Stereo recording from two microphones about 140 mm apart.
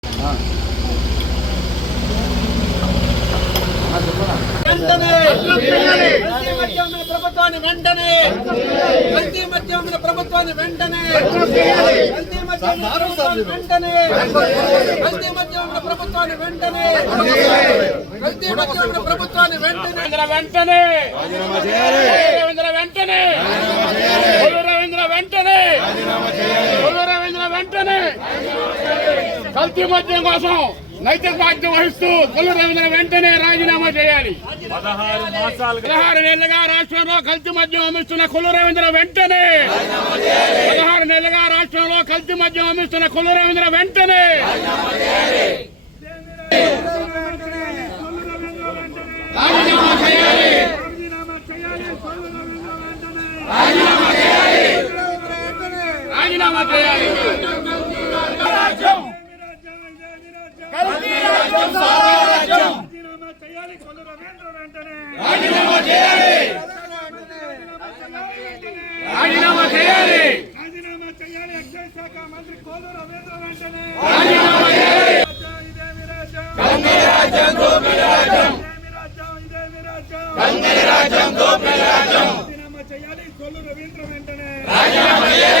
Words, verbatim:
ప్రభుత్వాన్ని వెంటనే కల్తీ మద్యం ప్రభుత్వాన్ని వెంటనే కల్తీ మద్యం వెంటనే కల్తీ మద్యం ప్రభుత్వాన్ని వెంటనే కల్తీ మద్యం ప్రభుత్వాన్ని వెంటనే వెంటనే రవీంద్ర వెంటనే రవీంద్ర వెంటనే రవీంద్ర వెంటనే కల్తీ మద్యం కోసం నైతిక బాధ్యత వహిస్తూ కొల్లు రవీంద్ర వెంటనే రాజీనామా చేయాలి. పదహారు పదహారు నెలలుగా రాష్ట్రంలో కల్తీ మద్యం అమ్మిస్తున్న కొల్లు రవీంద్ర వెంటనే పదహారు నెలలుగా రాష్ట్రంలో కల్తీ మద్యం అమ్మిస్తున్న కొల్లు రవీంద్ర వెంటనే రాజీనామా చేయాలి. రాజీనామా చేయాలి. రాజీనామా చేయాలి. రాజీనామా చేయాలి. రాజీనామా చేయాలి. రాజీనామా చేయాలి. ఎక్సైజ్ శాఖ మంత్రి కొల్లు రవీంద్ర వెంటనే రాజీనామా చేయాలి. కంగరి రాజ్యం దోపిడీ రాజ్యం కంగరి రాజ్యం దోపిడీ రాజ్యం రాజీనామా చేయాలి. కొల్లు రవీంద్ర వెంటనే రాజీనామా చేయాలి.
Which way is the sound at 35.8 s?
55° right (ahead or behind).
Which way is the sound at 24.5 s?
50° right (ahead or behind).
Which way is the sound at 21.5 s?
65° right (ahead or behind).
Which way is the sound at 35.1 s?
20° right (ahead or behind).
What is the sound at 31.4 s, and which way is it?
A man's voice, 90° right.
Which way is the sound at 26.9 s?
10° right (ahead or behind).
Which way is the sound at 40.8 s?
50° right (ahead or behind).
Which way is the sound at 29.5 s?
35° right (ahead or behind).